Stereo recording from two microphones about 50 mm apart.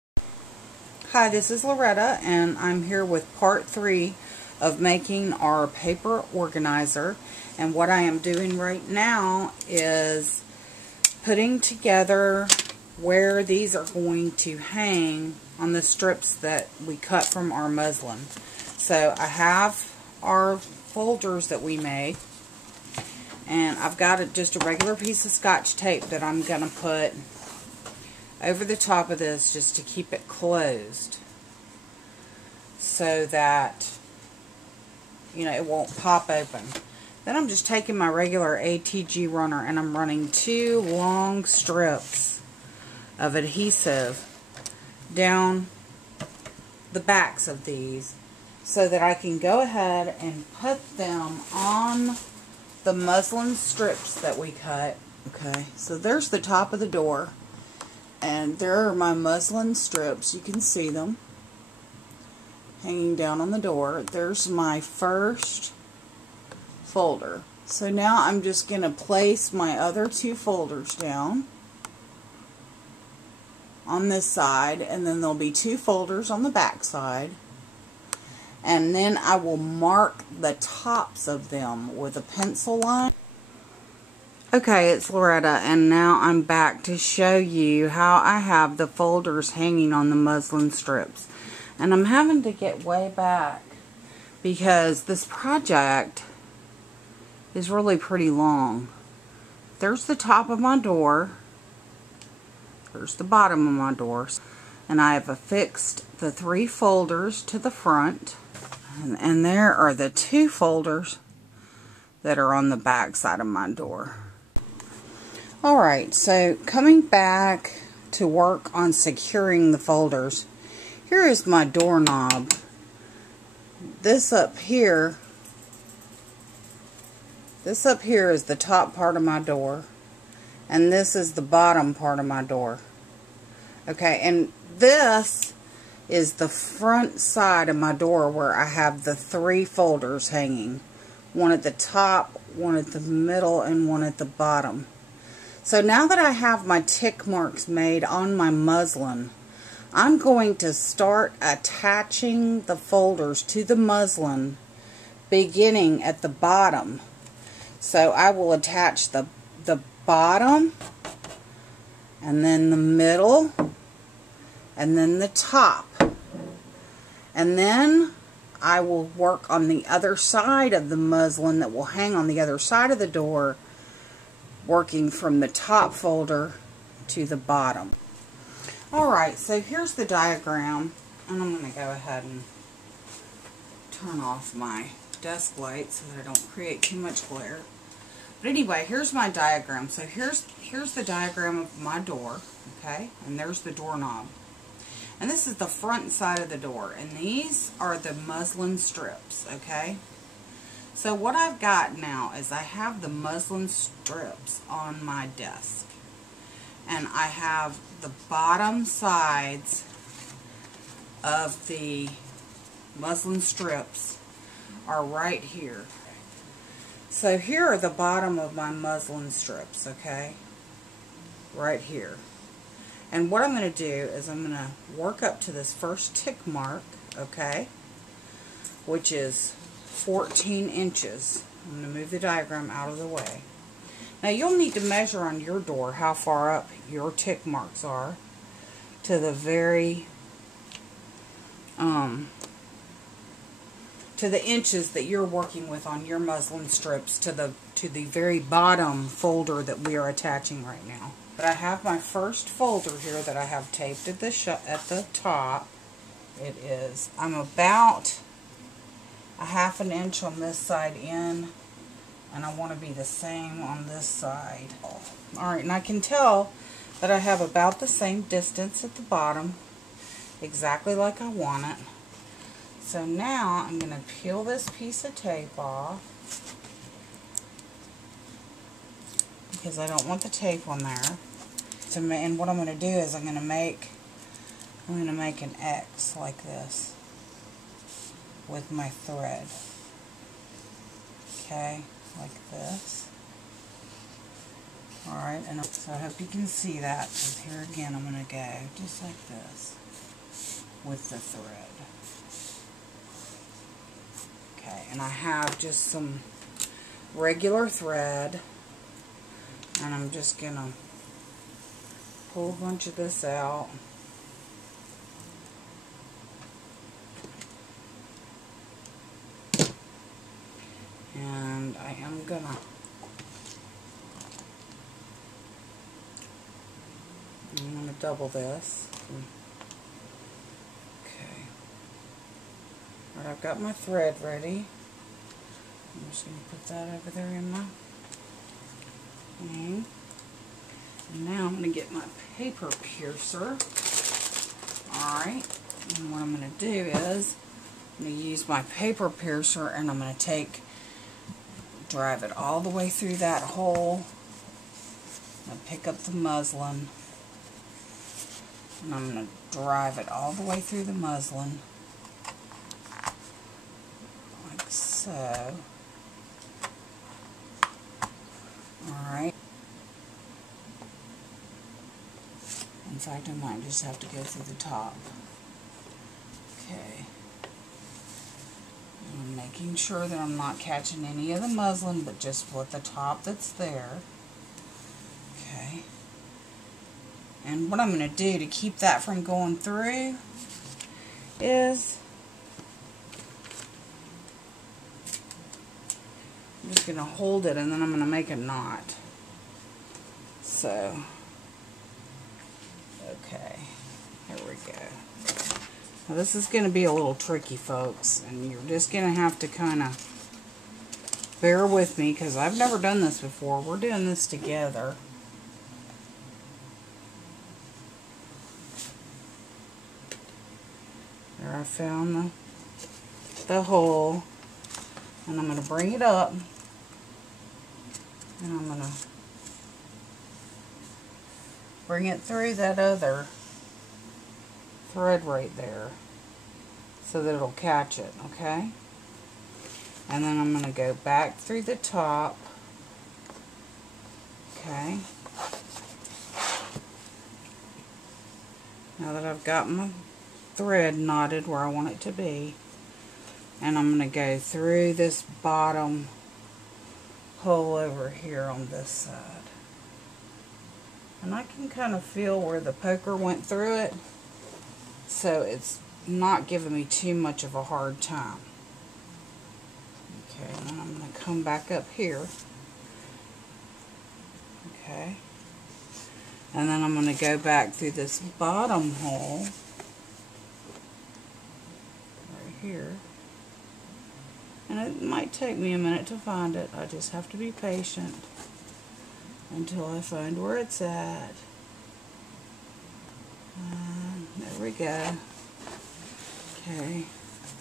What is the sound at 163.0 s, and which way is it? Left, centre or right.
Speech, left.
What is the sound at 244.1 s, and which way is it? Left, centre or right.
Speech, left.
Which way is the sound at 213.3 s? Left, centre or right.
Left.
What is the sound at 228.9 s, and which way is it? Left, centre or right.
Speech, left.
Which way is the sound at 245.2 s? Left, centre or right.
Centre.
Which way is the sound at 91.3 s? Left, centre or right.
Left.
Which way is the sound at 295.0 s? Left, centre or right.
Centre.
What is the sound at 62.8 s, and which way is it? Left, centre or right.
Speech, left.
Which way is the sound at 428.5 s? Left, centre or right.
Centre.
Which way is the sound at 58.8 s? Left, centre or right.
Left.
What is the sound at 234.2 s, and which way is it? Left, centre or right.
Speech, left.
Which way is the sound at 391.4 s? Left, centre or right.
Left.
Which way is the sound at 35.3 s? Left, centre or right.
Left.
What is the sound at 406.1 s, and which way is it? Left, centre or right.
Speech, left.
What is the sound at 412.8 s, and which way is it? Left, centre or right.
Speech, centre.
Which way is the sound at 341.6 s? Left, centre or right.
Left.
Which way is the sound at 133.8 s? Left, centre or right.
Left.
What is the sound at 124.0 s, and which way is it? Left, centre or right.
A woman's voice, left.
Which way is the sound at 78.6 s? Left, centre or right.
Left.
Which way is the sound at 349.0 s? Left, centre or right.
Centre.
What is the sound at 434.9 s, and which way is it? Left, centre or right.
Speech, left.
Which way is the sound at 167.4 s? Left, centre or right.
Left.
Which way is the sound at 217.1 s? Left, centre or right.
Left.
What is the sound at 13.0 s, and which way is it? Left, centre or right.
Speech, left.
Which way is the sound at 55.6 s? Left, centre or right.
Left.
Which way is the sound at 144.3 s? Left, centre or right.
Left.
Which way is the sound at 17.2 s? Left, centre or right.
Left.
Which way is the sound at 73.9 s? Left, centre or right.
Left.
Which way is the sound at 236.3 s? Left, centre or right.
Left.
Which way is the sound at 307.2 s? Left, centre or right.
Left.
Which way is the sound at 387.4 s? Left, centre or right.
Centre.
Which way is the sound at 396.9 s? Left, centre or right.
Left.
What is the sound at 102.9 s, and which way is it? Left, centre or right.
Speech, centre.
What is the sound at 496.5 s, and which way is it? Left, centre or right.
Speech, centre.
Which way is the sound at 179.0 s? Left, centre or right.
Left.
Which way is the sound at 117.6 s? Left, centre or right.
Left.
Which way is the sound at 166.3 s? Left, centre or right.
Right.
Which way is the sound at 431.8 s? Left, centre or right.
Centre.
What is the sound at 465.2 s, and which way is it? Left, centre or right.
Speech, centre.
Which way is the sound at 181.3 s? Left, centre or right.
Left.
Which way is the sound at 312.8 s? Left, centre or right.
Left.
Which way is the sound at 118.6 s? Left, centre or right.
Left.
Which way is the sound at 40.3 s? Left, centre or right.
Left.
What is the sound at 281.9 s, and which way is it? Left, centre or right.
Speech, centre.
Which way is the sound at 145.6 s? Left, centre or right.
Left.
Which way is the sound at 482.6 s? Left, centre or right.
Centre.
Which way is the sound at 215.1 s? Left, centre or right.
Left.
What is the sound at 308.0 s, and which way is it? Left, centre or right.
Speech, left.